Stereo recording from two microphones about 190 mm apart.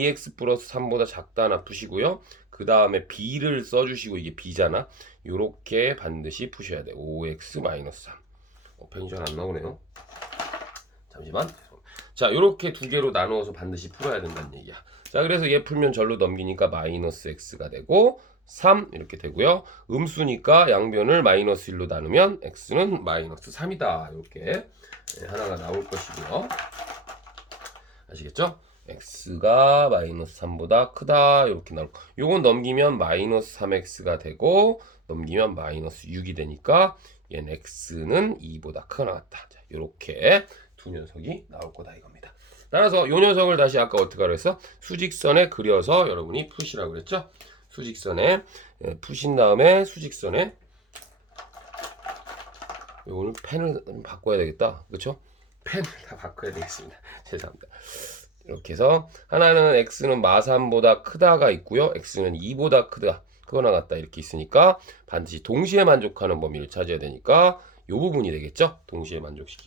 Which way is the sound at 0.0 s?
45° right (ahead or behind).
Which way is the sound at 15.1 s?
40° right (ahead or behind).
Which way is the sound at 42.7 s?
50° right (ahead or behind).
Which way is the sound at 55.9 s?
Centre (ahead or behind).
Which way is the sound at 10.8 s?
20° left (ahead or behind).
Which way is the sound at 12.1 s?
30° right (ahead or behind).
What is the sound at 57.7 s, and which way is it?
Speech, 45° right (ahead or behind).